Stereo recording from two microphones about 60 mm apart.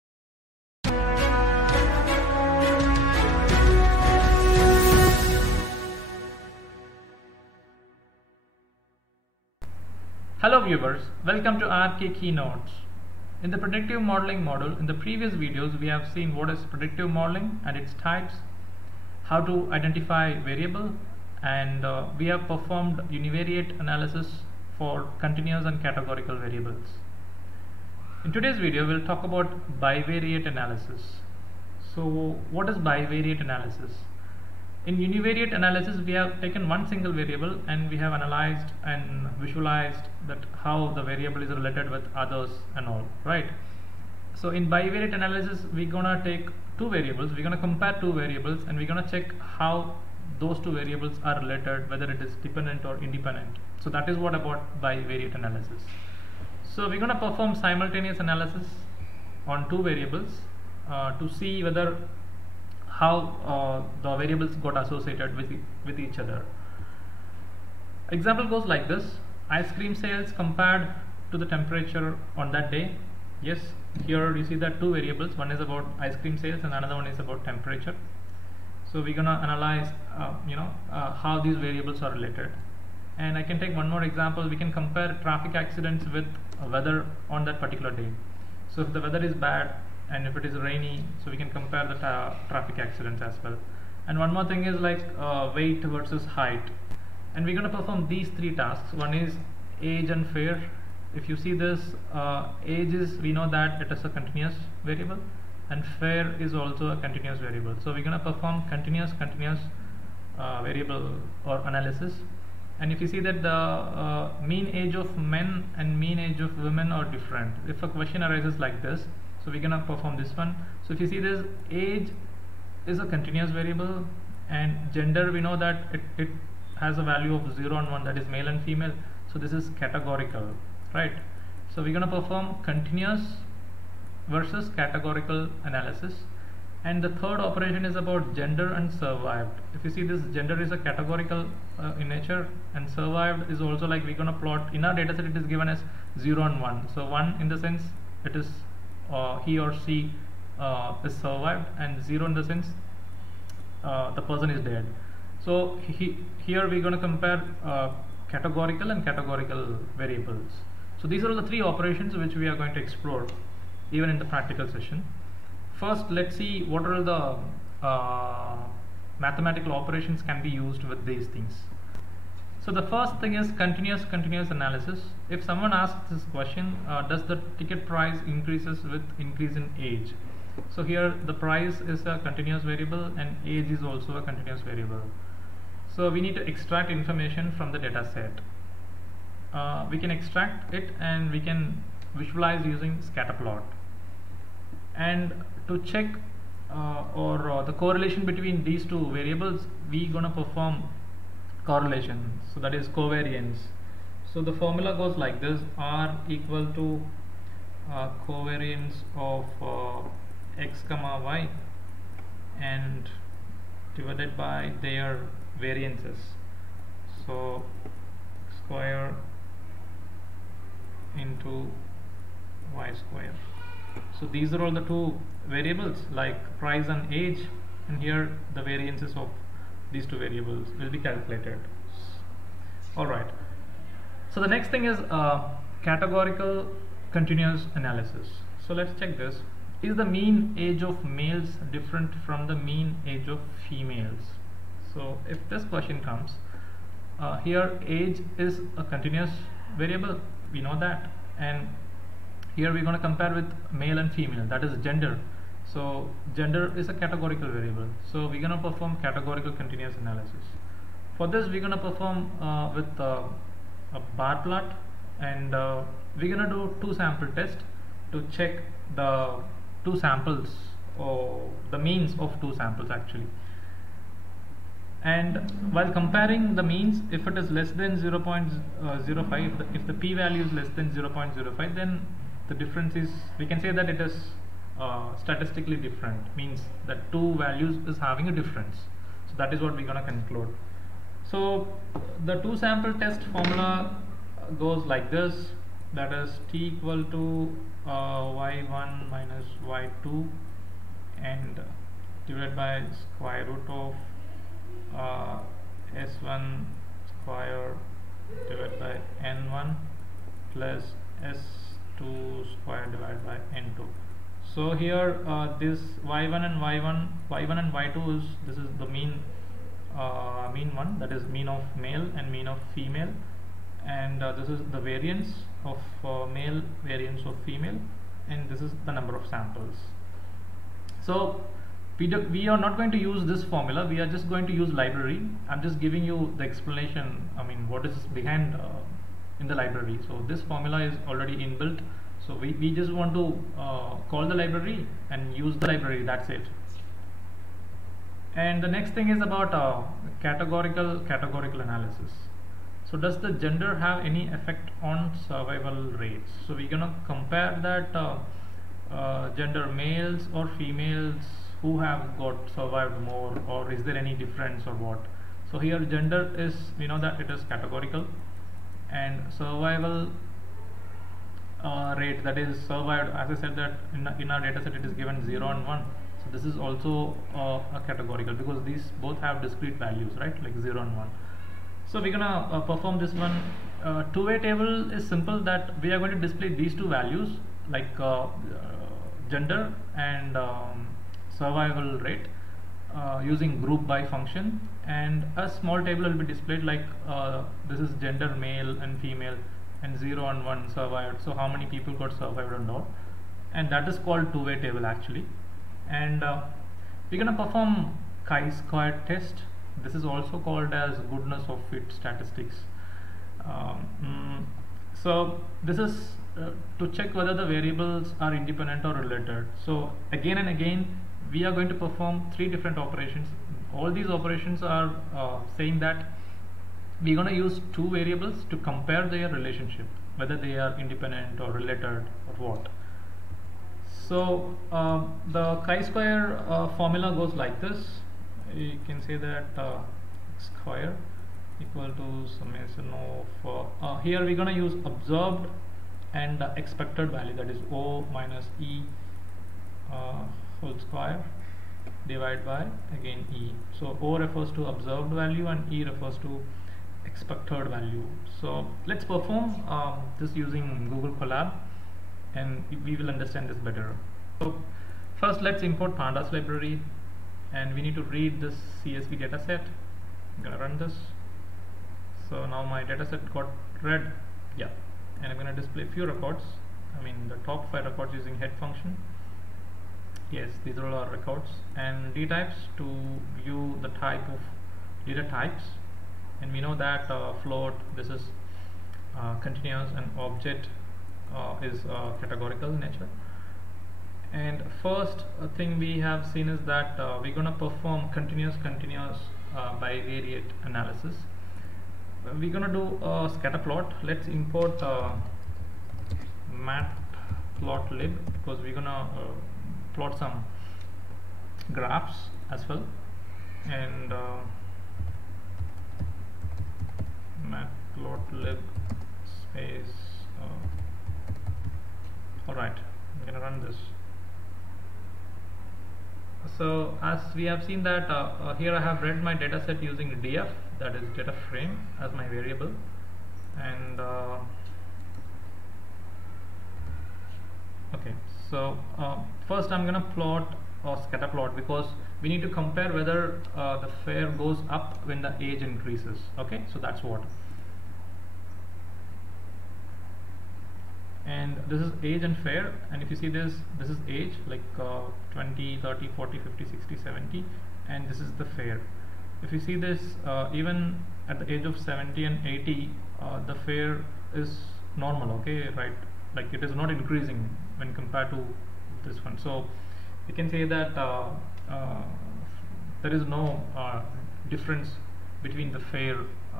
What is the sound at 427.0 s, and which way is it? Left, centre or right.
A man's voice, centre.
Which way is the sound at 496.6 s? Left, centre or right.
Centre.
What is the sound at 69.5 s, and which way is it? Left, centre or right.
A woman's voice, centre.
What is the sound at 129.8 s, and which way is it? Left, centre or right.
A man's voice, centre.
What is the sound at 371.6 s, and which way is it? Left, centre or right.
Mantra, centre.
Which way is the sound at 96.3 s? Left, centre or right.
Right.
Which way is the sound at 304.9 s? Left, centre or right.
Centre.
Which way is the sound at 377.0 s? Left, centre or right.
Centre.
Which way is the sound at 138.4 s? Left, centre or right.
Centre.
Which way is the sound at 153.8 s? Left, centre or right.
Centre.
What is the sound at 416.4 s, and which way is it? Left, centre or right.
A man's voice, centre.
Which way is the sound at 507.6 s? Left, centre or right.
Centre.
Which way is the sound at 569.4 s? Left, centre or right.
Centre.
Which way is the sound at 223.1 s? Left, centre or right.
Centre.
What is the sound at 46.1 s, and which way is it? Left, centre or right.
A man's voice, centre.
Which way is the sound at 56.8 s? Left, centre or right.
Centre.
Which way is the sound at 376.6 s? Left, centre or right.
Centre.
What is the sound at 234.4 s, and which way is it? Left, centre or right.
A man's voice, centre.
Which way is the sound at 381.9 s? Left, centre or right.
Centre.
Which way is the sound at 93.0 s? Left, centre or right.
Centre.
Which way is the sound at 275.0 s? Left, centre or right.
Centre.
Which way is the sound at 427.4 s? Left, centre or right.
Centre.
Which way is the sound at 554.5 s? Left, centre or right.
Centre.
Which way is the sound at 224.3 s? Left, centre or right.
Centre.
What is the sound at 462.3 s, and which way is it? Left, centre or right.
A man's voice, centre.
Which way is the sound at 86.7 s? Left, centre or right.
Centre.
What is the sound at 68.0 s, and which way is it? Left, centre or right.
Speech, centre.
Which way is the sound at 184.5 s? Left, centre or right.
Centre.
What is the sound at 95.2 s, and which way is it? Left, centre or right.
A man's voice, centre.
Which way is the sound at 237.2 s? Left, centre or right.
Right.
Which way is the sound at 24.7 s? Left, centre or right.
Centre.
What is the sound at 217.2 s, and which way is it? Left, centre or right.
Speech, centre.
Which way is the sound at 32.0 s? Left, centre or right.
Centre.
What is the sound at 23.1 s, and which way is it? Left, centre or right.
A man's voice, centre.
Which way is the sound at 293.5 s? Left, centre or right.
Centre.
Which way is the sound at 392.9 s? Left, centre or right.
Centre.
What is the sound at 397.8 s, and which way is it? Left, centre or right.
A man's voice, centre.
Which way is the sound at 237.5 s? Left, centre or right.
Centre.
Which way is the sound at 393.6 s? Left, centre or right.
Centre.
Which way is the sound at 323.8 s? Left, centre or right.
Centre.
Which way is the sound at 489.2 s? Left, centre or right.
Centre.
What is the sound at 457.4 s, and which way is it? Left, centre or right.
A man's voice, centre.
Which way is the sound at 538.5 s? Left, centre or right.
Centre.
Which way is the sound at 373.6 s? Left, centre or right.
Centre.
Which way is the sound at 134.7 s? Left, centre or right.
Centre.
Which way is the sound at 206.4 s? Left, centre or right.
Centre.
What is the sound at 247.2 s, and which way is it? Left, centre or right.
A man's voice, centre.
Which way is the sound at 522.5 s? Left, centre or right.
Centre.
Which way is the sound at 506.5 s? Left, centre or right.
Centre.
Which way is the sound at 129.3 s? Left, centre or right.
Centre.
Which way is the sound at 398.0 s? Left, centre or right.
Centre.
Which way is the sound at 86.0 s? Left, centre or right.
Centre.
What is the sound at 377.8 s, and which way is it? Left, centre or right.
A man's voice, centre.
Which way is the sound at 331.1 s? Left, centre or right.
Centre.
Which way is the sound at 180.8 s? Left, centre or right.
Centre.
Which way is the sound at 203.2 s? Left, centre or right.
Centre.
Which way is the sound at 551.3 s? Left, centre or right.
Centre.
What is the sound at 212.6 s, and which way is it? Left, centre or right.
Speech, centre.